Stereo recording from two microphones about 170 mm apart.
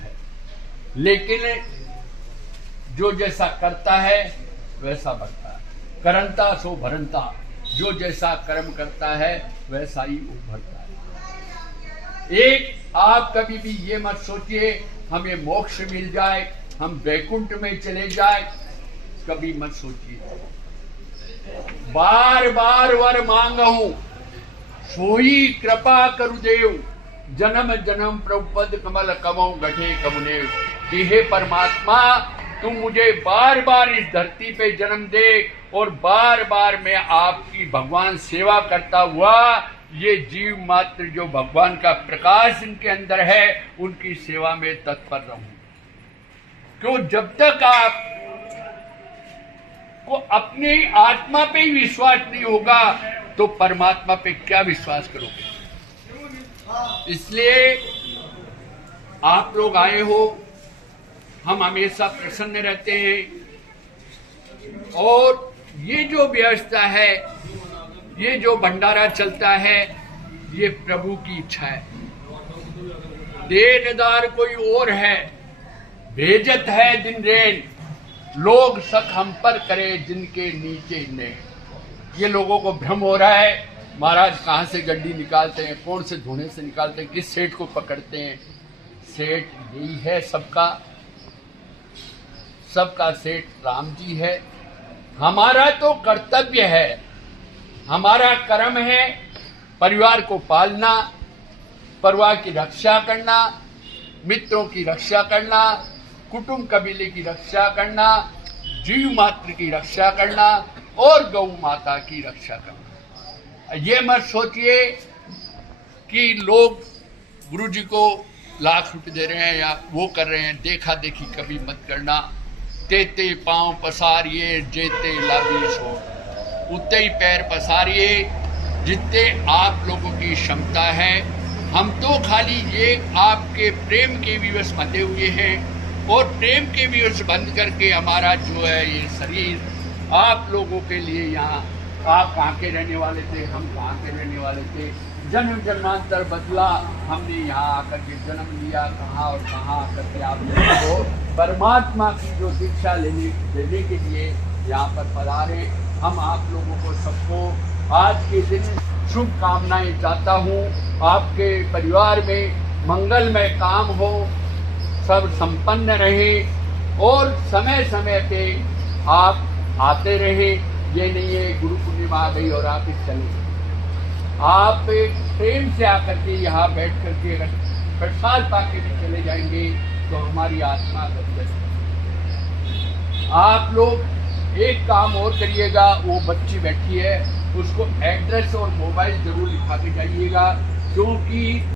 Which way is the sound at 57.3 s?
60° left (ahead or behind).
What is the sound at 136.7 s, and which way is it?
A man's voice, 90° left.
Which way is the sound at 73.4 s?
70° left (ahead or behind).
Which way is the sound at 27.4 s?
50° left (ahead or behind).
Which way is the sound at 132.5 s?
90° left.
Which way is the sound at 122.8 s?
90° left.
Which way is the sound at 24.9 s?
70° left (ahead or behind).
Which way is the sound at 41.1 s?
35° left (ahead or behind).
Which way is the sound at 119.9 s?
65° left (ahead or behind).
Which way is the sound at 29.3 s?
20° left (ahead or behind).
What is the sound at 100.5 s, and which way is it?
A man's voice, 20° left (ahead or behind).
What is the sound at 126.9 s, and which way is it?
A man's voice, 90° left.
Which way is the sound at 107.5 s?
35° left (ahead or behind).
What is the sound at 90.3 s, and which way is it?
A man's voice, 30° left (ahead or behind).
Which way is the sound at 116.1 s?
90° left.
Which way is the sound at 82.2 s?
20° left (ahead or behind).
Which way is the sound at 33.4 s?
Centre (ahead or behind).